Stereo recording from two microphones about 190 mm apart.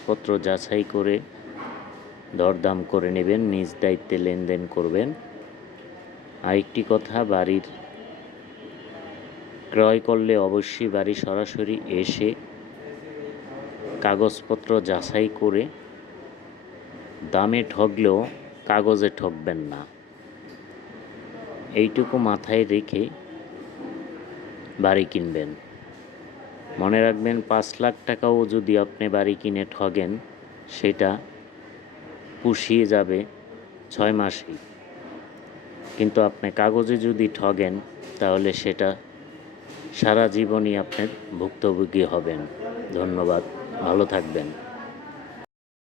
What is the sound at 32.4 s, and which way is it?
Speech, 35° left (ahead or behind).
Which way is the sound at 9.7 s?
35° left (ahead or behind).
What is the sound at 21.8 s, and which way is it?
Speech, 35° left (ahead or behind).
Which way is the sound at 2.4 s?
35° left (ahead or behind).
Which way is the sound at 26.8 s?
35° left (ahead or behind).